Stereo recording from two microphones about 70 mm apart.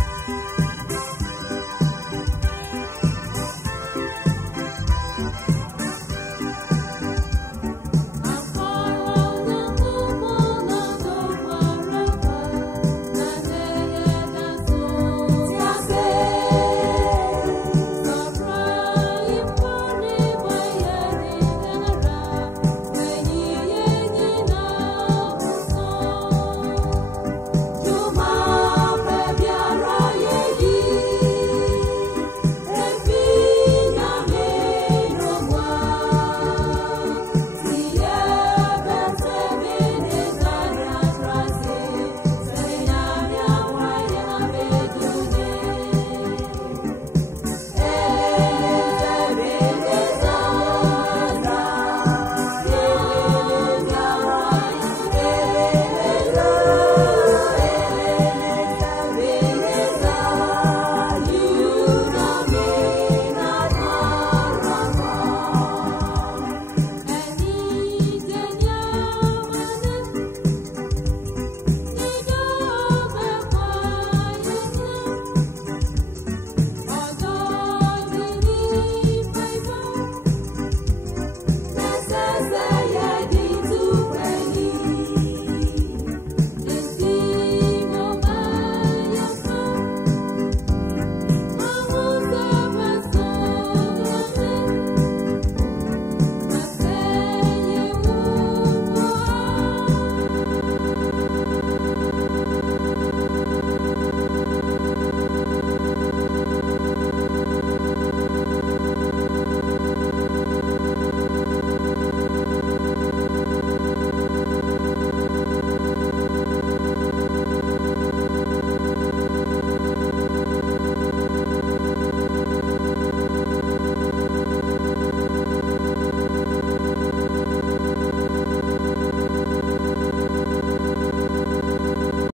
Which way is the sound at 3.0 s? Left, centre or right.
Right.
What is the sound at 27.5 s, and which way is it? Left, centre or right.
Music, right.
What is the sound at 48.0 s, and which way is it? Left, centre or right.
Music, right.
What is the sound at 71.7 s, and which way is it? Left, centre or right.
Music, right.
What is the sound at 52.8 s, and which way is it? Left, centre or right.
Music, right.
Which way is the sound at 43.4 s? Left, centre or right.
Right.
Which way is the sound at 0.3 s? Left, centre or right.
Right.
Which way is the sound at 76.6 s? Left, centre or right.
Right.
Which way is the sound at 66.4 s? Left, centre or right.
Right.